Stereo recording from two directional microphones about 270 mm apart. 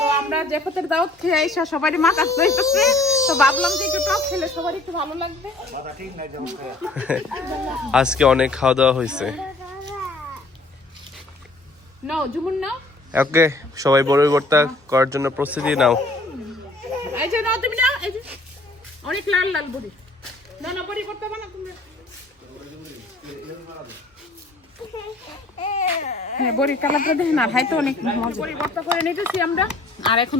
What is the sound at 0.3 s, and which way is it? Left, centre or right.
A woman's voice, centre.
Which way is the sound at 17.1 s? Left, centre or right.
Centre.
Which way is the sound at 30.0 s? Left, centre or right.
Centre.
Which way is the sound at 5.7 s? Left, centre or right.
Right.